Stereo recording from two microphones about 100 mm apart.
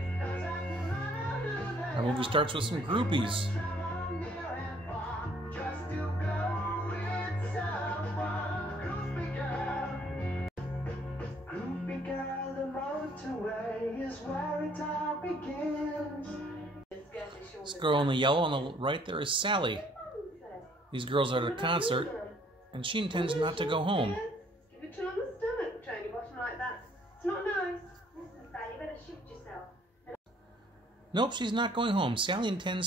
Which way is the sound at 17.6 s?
55° right (ahead or behind).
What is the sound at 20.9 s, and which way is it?
Speech, 60° right (ahead or behind).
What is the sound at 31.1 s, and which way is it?
Speech, 50° right (ahead or behind).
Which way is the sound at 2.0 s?
60° right (ahead or behind).